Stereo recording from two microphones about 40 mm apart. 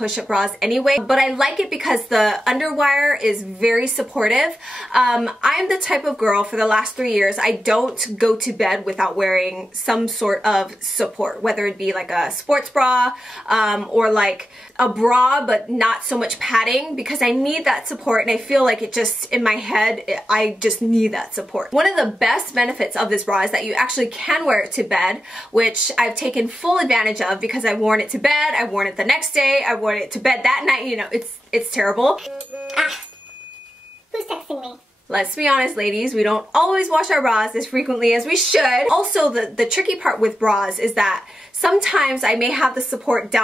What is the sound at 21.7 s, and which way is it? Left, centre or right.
Speech, centre.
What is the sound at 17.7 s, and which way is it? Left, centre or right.
Speech, centre.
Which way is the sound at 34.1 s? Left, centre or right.
Centre.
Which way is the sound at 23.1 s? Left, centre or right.
Right.